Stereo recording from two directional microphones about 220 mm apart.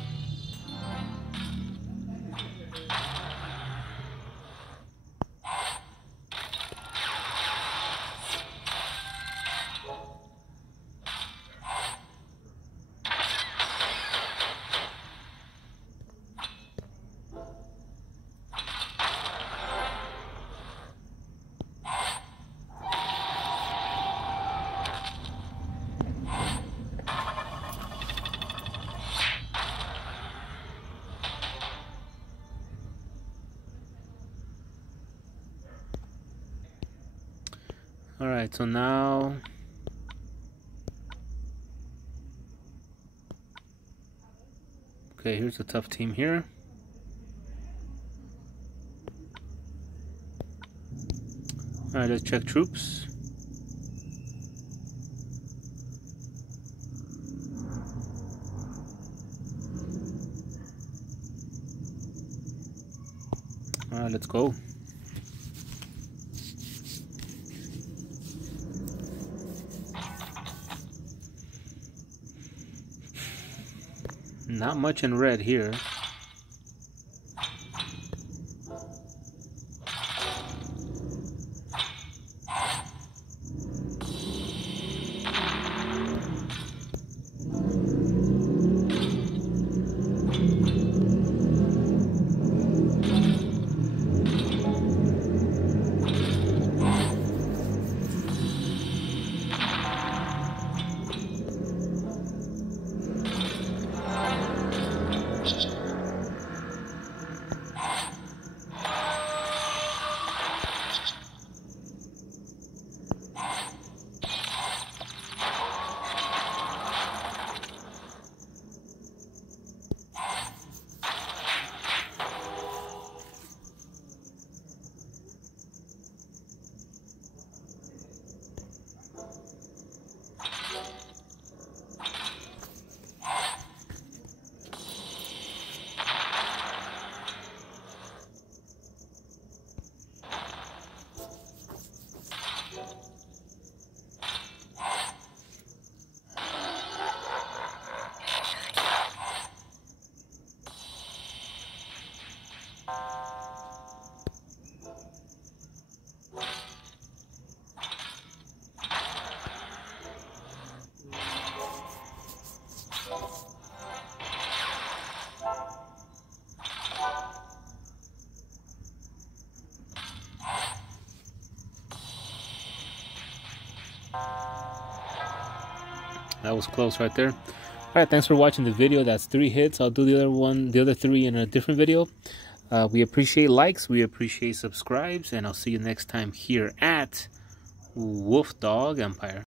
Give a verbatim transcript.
All right, so now okay, here's a tough team here. All right, let's check troops. All right, let's go. Not much in red here. That was close right there. Alright, thanks for watching the video. That's three hits. I'll do the other one, the other three in a different video. Uh, we appreciate likes, we appreciate subscribes, and I'll see you next time here at Wolf Dog Empire.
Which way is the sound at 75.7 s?
Centre (ahead or behind).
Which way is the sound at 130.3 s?
Centre (ahead or behind).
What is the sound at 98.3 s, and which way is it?
Music, centre (ahead or behind).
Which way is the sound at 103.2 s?
Centre (ahead or behind).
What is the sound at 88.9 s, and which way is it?
Music, centre (ahead or behind).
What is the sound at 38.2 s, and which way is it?
Speech, 5° right (ahead or behind).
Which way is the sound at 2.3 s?
Centre (ahead or behind).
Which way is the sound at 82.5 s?
Centre (ahead or behind).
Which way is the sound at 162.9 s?
Centre (ahead or behind).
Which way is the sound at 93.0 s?
Centre (ahead or behind).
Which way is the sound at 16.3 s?
Centre (ahead or behind).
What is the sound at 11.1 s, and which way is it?
Mechanisms, centre (ahead or behind).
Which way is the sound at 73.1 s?
10° right (ahead or behind).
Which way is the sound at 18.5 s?
Centre (ahead or behind).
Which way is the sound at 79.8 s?
Centre (ahead or behind).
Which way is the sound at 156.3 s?
Centre (ahead or behind).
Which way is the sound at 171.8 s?
Centre (ahead or behind).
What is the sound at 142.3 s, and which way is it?
Whip, centre (ahead or behind).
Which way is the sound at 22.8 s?
Centre (ahead or behind).